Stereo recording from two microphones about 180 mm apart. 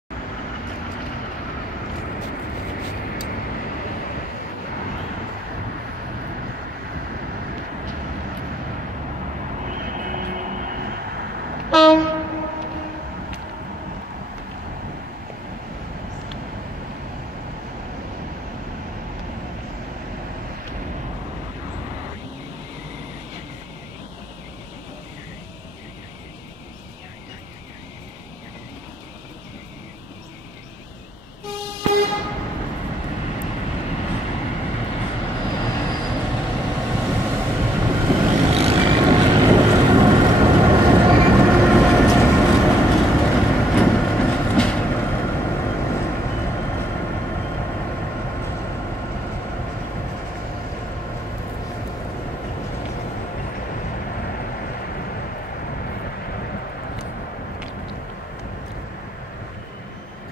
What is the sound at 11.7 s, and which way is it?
Train, centre (ahead or behind).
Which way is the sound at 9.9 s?
50° right (ahead or behind).